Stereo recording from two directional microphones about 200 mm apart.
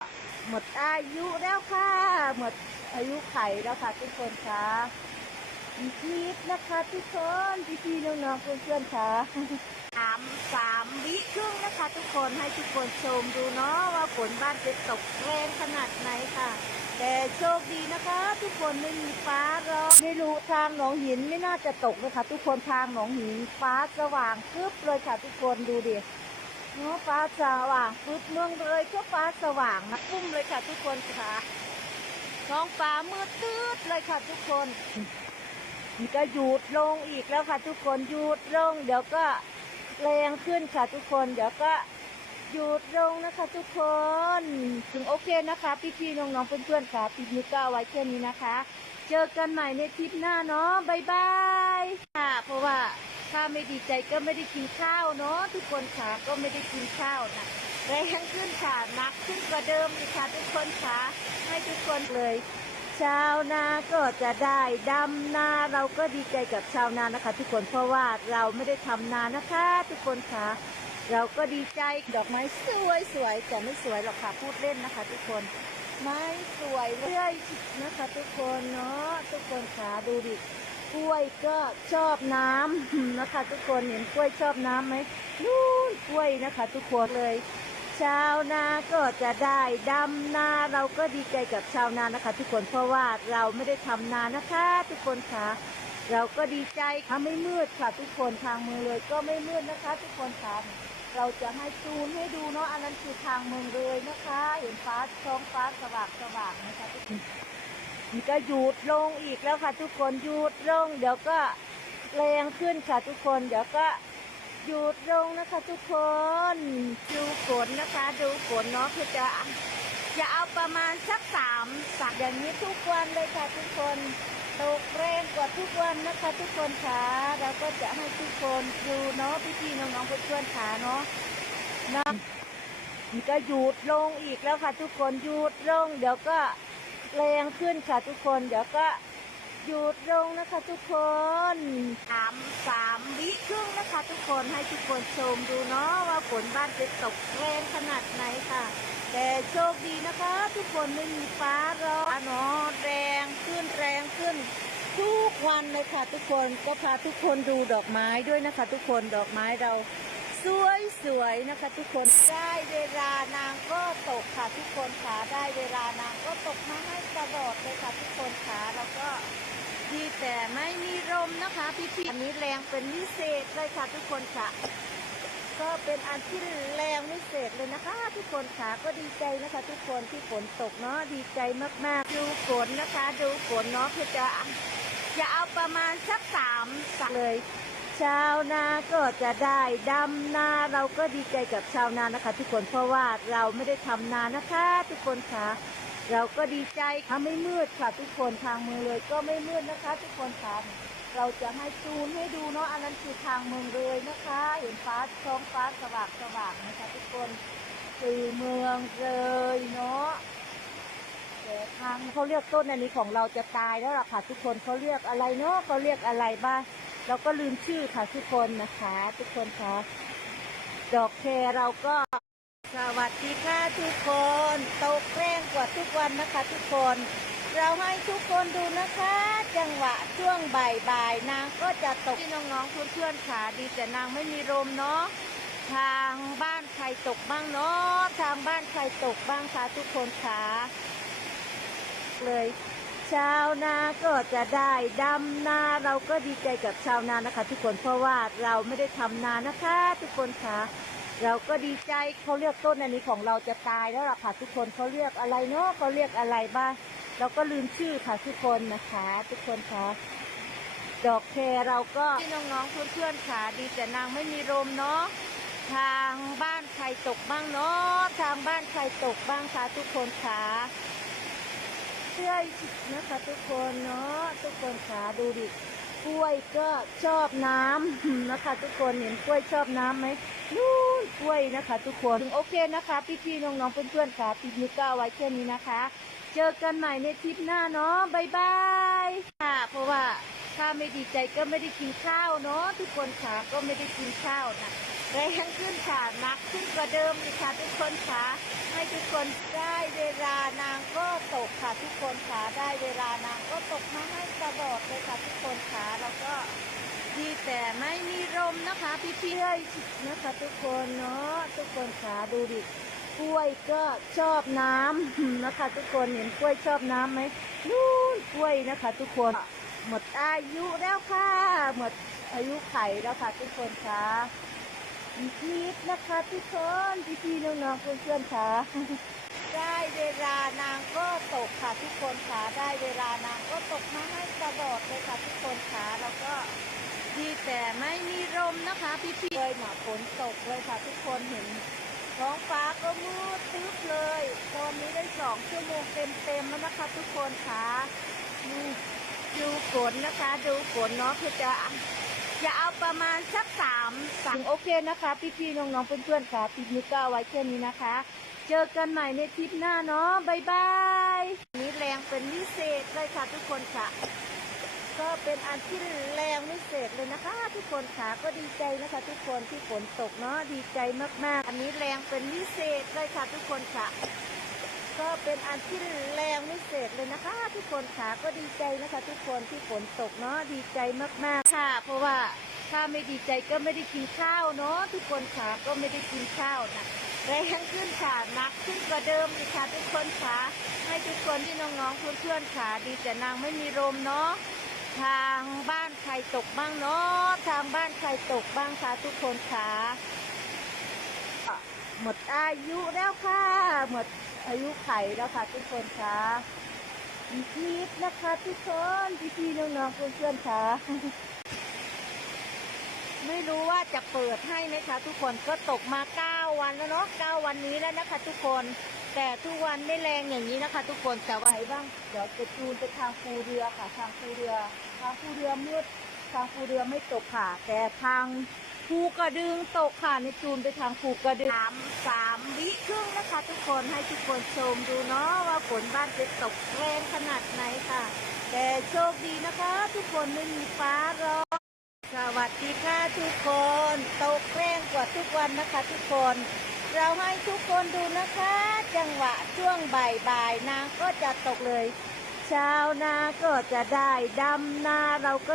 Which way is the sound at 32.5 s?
Centre (ahead or behind).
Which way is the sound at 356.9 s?
10° left (ahead or behind).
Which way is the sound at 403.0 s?
10° left (ahead or behind).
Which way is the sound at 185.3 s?
10° left (ahead or behind).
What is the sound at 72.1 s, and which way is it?
Speech, 40° right (ahead or behind).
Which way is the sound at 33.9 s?
15° left (ahead or behind).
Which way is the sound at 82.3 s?
10° left (ahead or behind).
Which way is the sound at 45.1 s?
5° left (ahead or behind).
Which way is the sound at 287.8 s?
10° left (ahead or behind).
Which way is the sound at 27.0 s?
5° left (ahead or behind).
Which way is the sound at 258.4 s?
20° left (ahead or behind).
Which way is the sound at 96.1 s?
Centre (ahead or behind).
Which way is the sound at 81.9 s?
20° left (ahead or behind).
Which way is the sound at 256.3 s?
5° left (ahead or behind).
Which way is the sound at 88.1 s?
Centre (ahead or behind).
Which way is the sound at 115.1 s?
15° left (ahead or behind).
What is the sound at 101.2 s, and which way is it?
Speech, 10° left (ahead or behind).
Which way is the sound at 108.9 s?
10° left (ahead or behind).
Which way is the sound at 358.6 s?
10° left (ahead or behind).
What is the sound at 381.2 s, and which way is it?
Speech, 5° left (ahead or behind).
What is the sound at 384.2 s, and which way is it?
Speech, 15° left (ahead or behind).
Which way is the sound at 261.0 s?
10° left (ahead or behind).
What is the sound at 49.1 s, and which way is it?
Speech, 10° left (ahead or behind).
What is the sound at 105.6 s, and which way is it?
Speech, 15° left (ahead or behind).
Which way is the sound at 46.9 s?
15° left (ahead or behind).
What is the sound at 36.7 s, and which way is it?
Speech, 10° left (ahead or behind).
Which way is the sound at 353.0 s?
10° left (ahead or behind).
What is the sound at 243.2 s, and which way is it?
Speech, 5° left (ahead or behind).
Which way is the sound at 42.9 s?
15° left (ahead or behind).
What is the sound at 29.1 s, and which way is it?
Speech, 10° left (ahead or behind).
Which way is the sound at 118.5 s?
10° left (ahead or behind).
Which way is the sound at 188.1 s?
Centre (ahead or behind).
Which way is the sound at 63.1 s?
Centre (ahead or behind).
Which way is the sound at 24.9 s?
5° left (ahead or behind).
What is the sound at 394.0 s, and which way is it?
Speech, 5° right (ahead or behind).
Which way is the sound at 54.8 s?
15° left (ahead or behind).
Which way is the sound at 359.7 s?
10° left (ahead or behind).